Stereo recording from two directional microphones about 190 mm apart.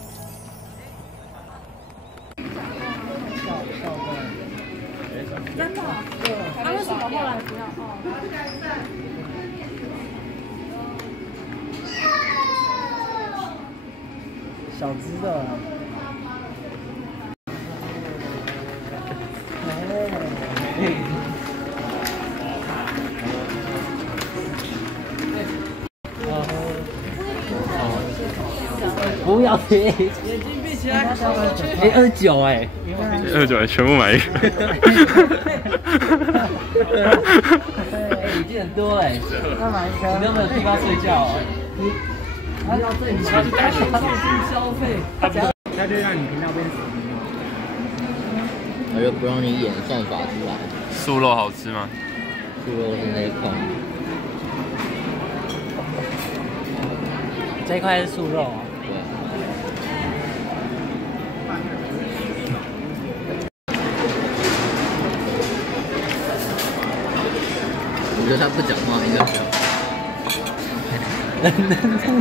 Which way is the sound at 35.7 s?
Centre (ahead or behind).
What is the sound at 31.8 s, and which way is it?
Speech, 60° right (ahead or behind).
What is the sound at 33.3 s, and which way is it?
Speech, 10° right (ahead or behind).